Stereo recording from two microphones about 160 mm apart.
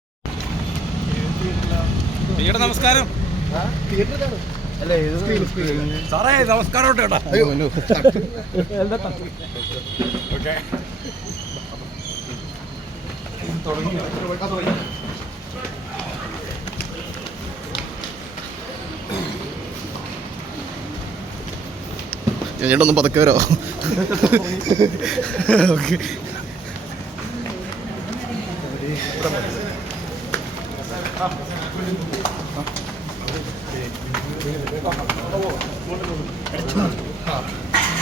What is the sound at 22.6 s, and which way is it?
Speech, 10° right (ahead or behind).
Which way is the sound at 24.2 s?
5° right (ahead or behind).